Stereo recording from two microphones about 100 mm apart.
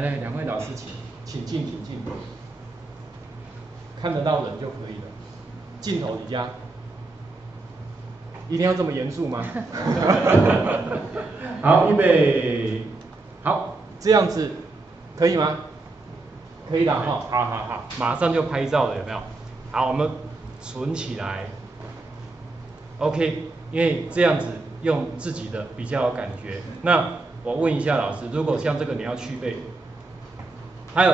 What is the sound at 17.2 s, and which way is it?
A man's voice, 25° right (ahead or behind).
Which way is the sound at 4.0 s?
50° right (ahead or behind).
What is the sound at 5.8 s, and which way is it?
A man's voice, 45° right (ahead or behind).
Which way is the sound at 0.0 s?
20° right (ahead or behind).